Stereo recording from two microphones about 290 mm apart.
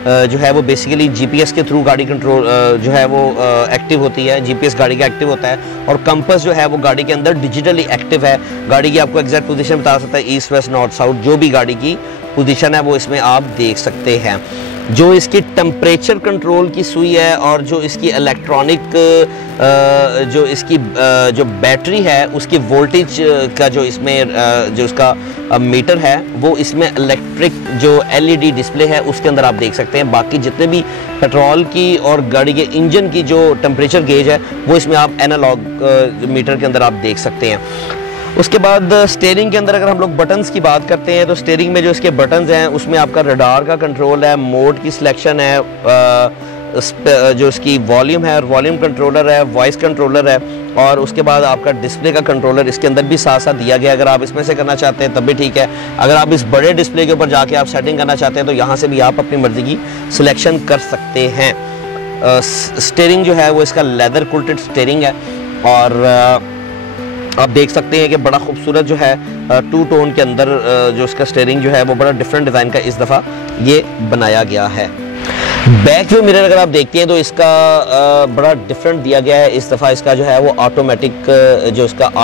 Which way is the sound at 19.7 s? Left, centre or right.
Left.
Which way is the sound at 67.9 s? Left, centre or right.
Centre.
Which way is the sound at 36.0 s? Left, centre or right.
Centre.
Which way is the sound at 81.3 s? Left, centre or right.
Left.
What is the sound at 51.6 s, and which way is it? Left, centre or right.
A man's voice, centre.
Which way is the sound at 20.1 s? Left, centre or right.
Centre.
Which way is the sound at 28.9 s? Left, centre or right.
Centre.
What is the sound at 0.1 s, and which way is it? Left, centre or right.
A man's voice, centre.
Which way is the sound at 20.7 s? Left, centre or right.
Centre.